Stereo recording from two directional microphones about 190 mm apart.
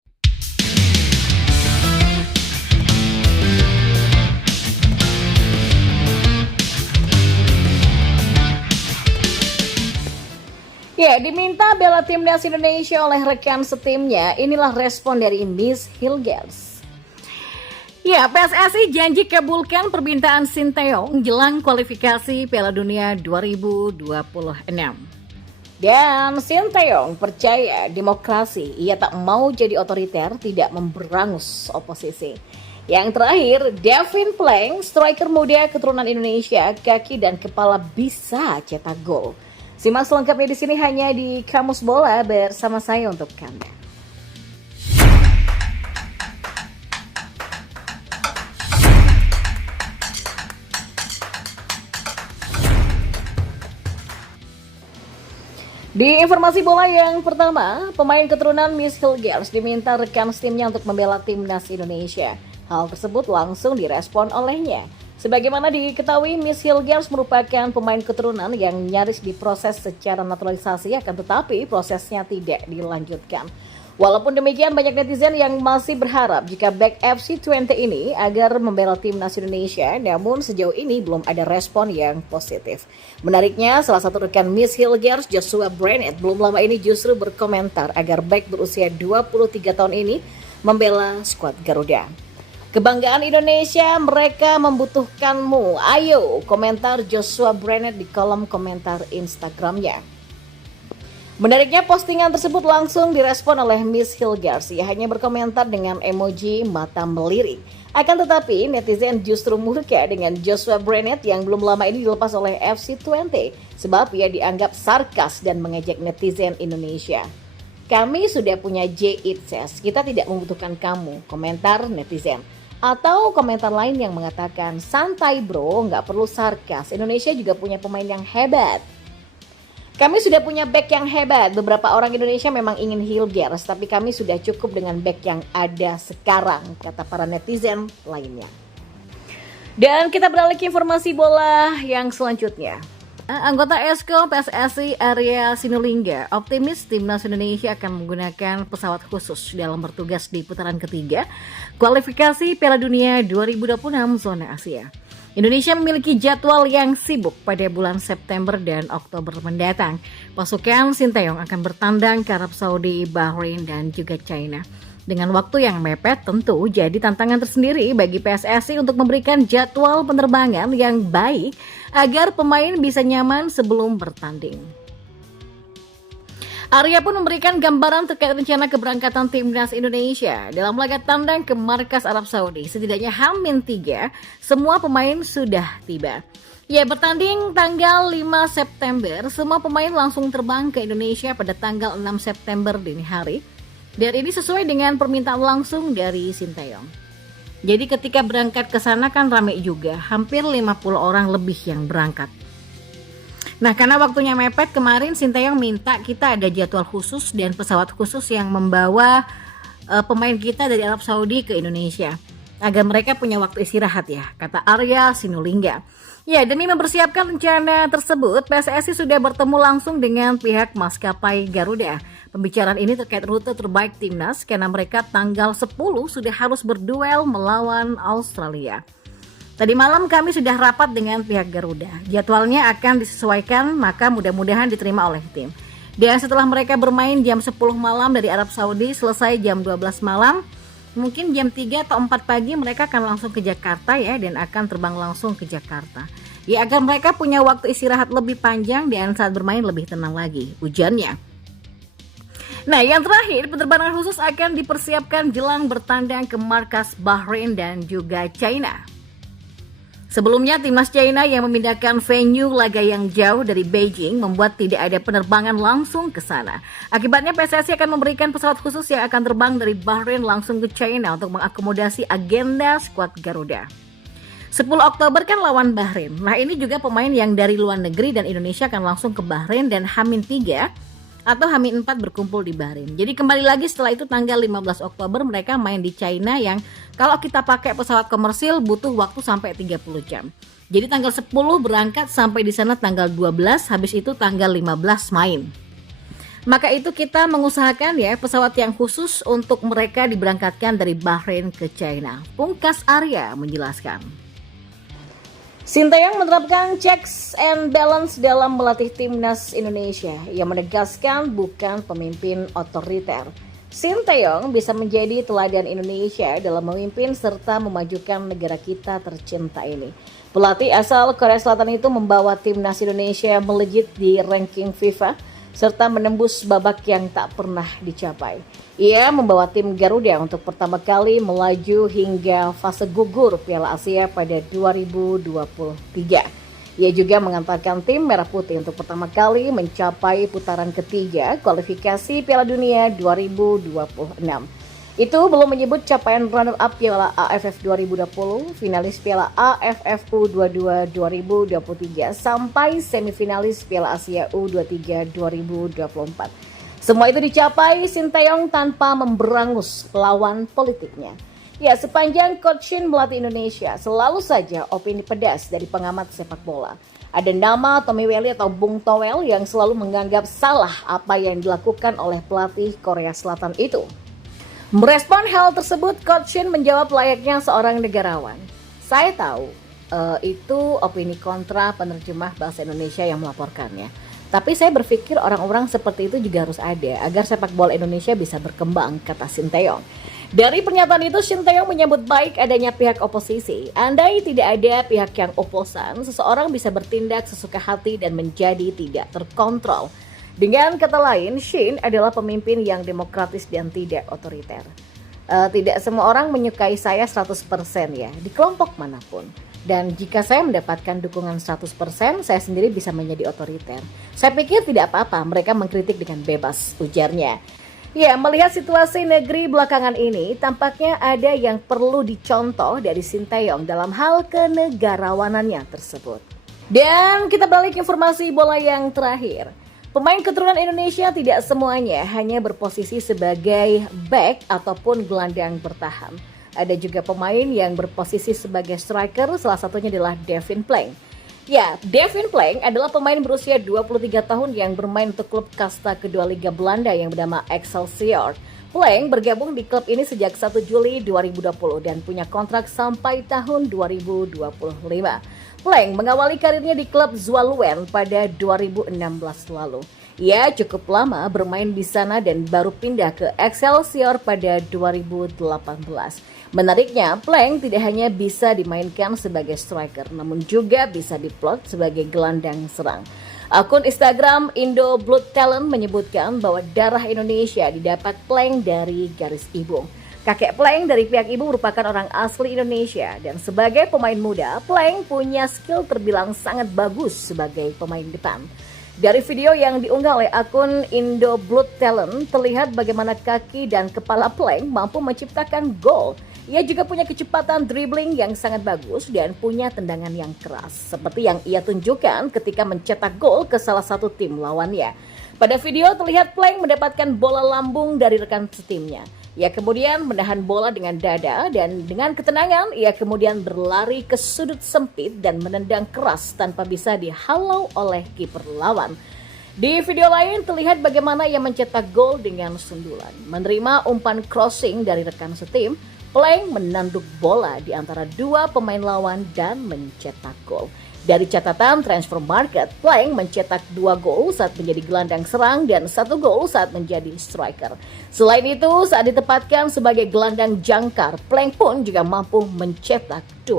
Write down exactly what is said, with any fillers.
Ya, diminta bela timnas Indonesia oleh rekan setimnya, inilah respon dari Miss Hilgers. Ya, P S S I janji kabulkan permintaan Sinteyong jelang kualifikasi Piala Dunia dua ribu dua puluh enam. Dan Sinteyong percaya demokrasi, ia tak mau jadi otoriter, tidak memberangus oposisi. Yang terakhir, Devin Plank, striker muda keturunan Indonesia, kaki dan kepala bisa cetak gol. Simak selengkapnya di sini hanya di Kamus Bola bersama saya untuk Anda. Di informasi bola yang pertama, pemain keturunan Miss Hilgers diminta rekan timnya untuk membela timnas Indonesia. Hal tersebut langsung direspon olehnya. Sebagaimana diketahui, Miss Hilgers merupakan pemain keturunan yang nyaris diproses secara naturalisasi, akan tetapi prosesnya tidak dilanjutkan. Walaupun demikian, banyak netizen yang masih berharap jika back F C dua puluh ini agar membela timnas Indonesia, namun sejauh ini belum ada respon yang positif. Menariknya, salah satu rekan Miss Hilgers, Joshua Brennett, belum lama ini justru berkomentar agar back berusia dua puluh tiga tahun ini membela skuad Garuda. Kebanggaan Indonesia, mereka membutuhkanmu. Ayo, komentar Joshua Brennett di kolom komentar Instagramnya. Menariknya, postingan tersebut langsung direspon oleh Miss Hilgers. Ia hanya berkomentar dengan emoji mata melirik. Akan tetapi, netizen justru murka dengan Joshua Brennett yang belum lama ini dilepas oleh F C dua puluh, sebab ia dianggap sarkas dan mengejek netizen Indonesia. Kami sudah punya J Itses, kita tidak membutuhkan kamu, komentar netizen. Atau komentar lain yang mengatakan, santai bro, nggak perlu sarkas, Indonesia juga punya pemain yang hebat. Kami sudah punya back yang hebat, beberapa orang Indonesia memang ingin Hilgers, tapi kami sudah cukup dengan back yang ada sekarang, kata para netizen lainnya. Dan kita beralih ke informasi bola yang selanjutnya. Anggota Esko P S S I Arya Sinulinga optimis timnas Indonesia akan menggunakan pesawat khusus dalam bertugas di putaran ketiga kualifikasi Piala Dunia dua ribu dua puluh enam zona Asia. Indonesia memiliki jadwal yang sibuk pada bulan September dan Oktober mendatang. Pasukan Sinteyong akan bertandang ke Arab Saudi, Bahrain, dan juga China. Dengan waktu yang mepet tentu jadi tantangan tersendiri bagi P S S I untuk memberikan jadwal penerbangan yang baik agar pemain bisa nyaman sebelum bertanding. Arya pun memberikan gambaran terkait rencana keberangkatan timnas Indonesia dalam laga tandang ke markas Arab Saudi. Setidaknya H minus tiga, semua pemain sudah tiba. Ya, bertanding tanggal lima September, semua pemain langsung terbang ke Indonesia pada tanggal enam September dini hari. Dan ini sesuai dengan permintaan langsung dari Sinteyong. Jadi ketika berangkat ke sana kan ramai juga, hampir lima puluh orang lebih yang berangkat. Nah, karena waktunya mepet, kemarin Sinteyong minta kita ada jadwal khusus dan pesawat khusus yang membawa uh, pemain kita dari Arab Saudi ke Indonesia agar mereka punya waktu istirahat ya, kata Arya Sinulinga. Ya, demi mempersiapkan rencana tersebut, P S S I sudah bertemu langsung dengan pihak maskapai Garuda. Pembicaraan ini terkait rute terbaik timnas karena mereka tanggal sepuluh sudah harus berduel melawan Australia. Tadi malam kami sudah rapat dengan pihak Garuda. Jadwalnya akan disesuaikan, maka mudah-mudahan diterima oleh tim. Dan setelah mereka bermain jam sepuluh malam dari Arab Saudi, selesai jam dua belas malam, mungkin jam tiga atau empat pagi mereka akan langsung ke Jakarta ya, dan akan terbang langsung ke Jakarta. Ya, agar mereka punya waktu istirahat lebih panjang dan saat bermain lebih tenang lagi, ujarnya. Nah, yang terakhir, penerbangan khusus akan dipersiapkan jelang bertandang ke markas Bahrain dan juga China. Sebelumnya, timnas China yang memindahkan venue laga yang jauh dari Beijing membuat tidak ada penerbangan langsung ke sana. Akibatnya, P S S I akan memberikan pesawat khusus yang akan terbang dari Bahrain langsung ke China untuk mengakomodasi agenda skuad Garuda. sepuluh Oktober kan lawan Bahrain. Nah ini juga pemain yang dari luar negeri dan Indonesia akan langsung ke Bahrain dan H minus tiga atau H minus empat berkumpul di Bahrain. Jadi kembali lagi setelah itu tanggal lima belas Oktober mereka main di China yang kalau kita pakai pesawat komersil butuh waktu sampai tiga puluh jam. Jadi tanggal sepuluh berangkat sampai di sana tanggal dua belas, habis itu tanggal lima belas main. Maka itu kita mengusahakan ya pesawat yang khusus untuk mereka diberangkatkan dari Bahrain ke China. Pungkas Arya menjelaskan. Sinteyong menerapkan checks and balance dalam melatih timnas Indonesia. Ia menegaskan bukan pemimpin otoriter. Sinteyong bisa menjadi teladan Indonesia dalam memimpin serta memajukan negara kita tercinta ini. Pelatih asal Korea Selatan itu membawa timnas Indonesia melejit di ranking FIFA serta menembus babak yang tak pernah dicapai. Ia membawa tim Garuda untuk pertama kali melaju hingga fase gugur Piala Asia pada dua ribu dua puluh tiga. Ia juga mengantarkan tim Merah Putih untuk pertama kali mencapai putaran ketiga kualifikasi Piala Dunia dua ribu dua puluh enam. Itu belum menyebut capaian runner-up Piala A F F dua ribu dua puluh, finalis Piala A F F U dua puluh dua dua ribu dua puluh tiga, sampai semifinalis Piala Asia U dua puluh tiga dua ribu dua puluh empat. Semua itu dicapai Sinteyong tanpa memberangus lawan politiknya. Ya, sepanjang Coach Shin melatih Indonesia, selalu saja opini pedas dari pengamat sepak bola. Ada nama Tommy Welly atau Bung Towel yang selalu menganggap salah apa yang dilakukan oleh pelatih Korea Selatan itu. Merespon hal tersebut, Coach Shin menjawab layaknya seorang negarawan. Saya tahu uh, itu opini kontra penerjemah bahasa Indonesia yang melaporkannya. Tapi saya berpikir orang-orang seperti itu juga harus ada agar sepak bola Indonesia bisa berkembang, kata Sinteyong. Dari pernyataan itu, Sinteyong menyambut baik adanya pihak oposisi. Andai tidak ada pihak yang oposan, seseorang bisa bertindak sesuka hati dan menjadi tidak terkontrol. Dengan kata lain, Shin adalah pemimpin yang demokratis dan tidak otoriter. Uh, tidak semua orang menyukai saya seratus persen ya, di kelompok manapun. Dan jika saya mendapatkan dukungan seratus persen, saya sendiri bisa menjadi otoriter. Saya pikir tidak apa-apa, mereka mengkritik dengan bebas, ujarnya. Ya, melihat situasi negeri belakangan ini, tampaknya ada yang perlu dicontoh dari Sinteyong dalam hal kenegarawanannya tersebut. Dan kita balik informasi bola yang terakhir. Pemain keturunan Indonesia tidak semuanya hanya berposisi sebagai back ataupun gelandang bertahan. Ada juga pemain yang berposisi sebagai striker, salah satunya adalah Devin Plank. Ya, Devin Plank adalah pemain berusia dua puluh tiga tahun yang bermain untuk klub kasta kedua Liga Belanda yang bernama Excelsior. Plank bergabung di klub ini sejak satu Juli dua ribu dua puluh dan punya kontrak sampai tahun dua ribu dua puluh lima. Plank mengawali karirnya di klub Zwolle pada dua ribu enam belas lalu. Ia cukup lama bermain di sana dan baru pindah ke Excelsior pada dua ribu delapan belas. Menariknya, Plank tidak hanya bisa dimainkan sebagai striker, namun juga bisa diplot sebagai gelandang serang. Akun Instagram Indo Blood Talent menyebutkan bahwa darah Indonesia didapat Plank dari garis ibu. Kakek Plank dari pihak ibu merupakan orang asli Indonesia, dan sebagai pemain muda, Plank punya skill terbilang sangat bagus sebagai pemain depan. Dari video yang diunggah oleh akun Indo Blood Talent, terlihat bagaimana kaki dan kepala Plank mampu menciptakan gol. Ia juga punya kecepatan dribbling yang sangat bagus dan punya tendangan yang keras, seperti yang ia tunjukkan ketika mencetak gol ke salah satu tim lawannya. Pada video terlihat Plank mendapatkan bola lambung dari rekan setimnya. Ia kemudian menahan bola dengan dada dan dengan ketenangan ia kemudian berlari ke sudut sempit dan menendang keras tanpa bisa dihalau oleh kiper lawan. Di video lain terlihat bagaimana ia mencetak gol dengan sundulan. Menerima umpan crossing dari rekan setim, Plank menanduk bola di antara dua pemain lawan dan mencetak gol. Dari catatan Transfer Market, Plank mencetak dua gol saat menjadi gelandang serang dan satu gol saat menjadi striker. Selain itu, saat ditempatkan sebagai gelandang jangkar, Plank pun juga mampu mencetak dua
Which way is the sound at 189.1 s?
20° right (ahead or behind).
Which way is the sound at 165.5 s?
15° right (ahead or behind).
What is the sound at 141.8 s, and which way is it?
A woman's voice, centre (ahead or behind).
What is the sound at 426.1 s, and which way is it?
A woman's voice, 20° right (ahead or behind).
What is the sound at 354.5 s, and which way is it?
A woman's voice, 20° right (ahead or behind).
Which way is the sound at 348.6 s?
20° right (ahead or behind).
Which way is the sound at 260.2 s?
20° right (ahead or behind).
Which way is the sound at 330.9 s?
25° right (ahead or behind).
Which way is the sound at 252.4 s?
20° right (ahead or behind).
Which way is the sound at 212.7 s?
25° right (ahead or behind).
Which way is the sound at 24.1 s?
30° right (ahead or behind).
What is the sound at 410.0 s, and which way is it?
A woman's voice, 20° right (ahead or behind).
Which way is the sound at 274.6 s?
20° right (ahead or behind).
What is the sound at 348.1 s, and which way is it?
Speech, centre (ahead or behind).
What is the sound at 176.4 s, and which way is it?
A woman's voice, 25° right (ahead or behind).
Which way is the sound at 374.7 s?
15° right (ahead or behind).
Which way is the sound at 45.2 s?
Centre (ahead or behind).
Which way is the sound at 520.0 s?
25° right (ahead or behind).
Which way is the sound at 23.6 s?
20° right (ahead or behind).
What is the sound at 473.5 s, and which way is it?
A woman's voice, 25° right (ahead or behind).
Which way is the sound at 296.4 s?
20° right (ahead or behind).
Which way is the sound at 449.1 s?
25° right (ahead or behind).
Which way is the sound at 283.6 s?
20° right (ahead or behind).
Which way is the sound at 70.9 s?
25° right (ahead or behind).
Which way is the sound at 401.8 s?
15° right (ahead or behind).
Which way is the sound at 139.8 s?
Centre (ahead or behind).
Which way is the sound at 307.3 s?
20° right (ahead or behind).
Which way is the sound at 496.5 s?
20° right (ahead or behind).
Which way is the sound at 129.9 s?
25° right (ahead or behind).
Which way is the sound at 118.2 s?
25° right (ahead or behind).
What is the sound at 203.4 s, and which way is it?
A woman's voice, 25° right (ahead or behind).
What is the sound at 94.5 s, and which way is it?
A woman's voice, 25° right (ahead or behind).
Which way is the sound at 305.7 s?
20° right (ahead or behind).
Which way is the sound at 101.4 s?
25° right (ahead or behind).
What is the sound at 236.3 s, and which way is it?
A woman's voice, 20° right (ahead or behind).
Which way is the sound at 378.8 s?
20° right (ahead or behind).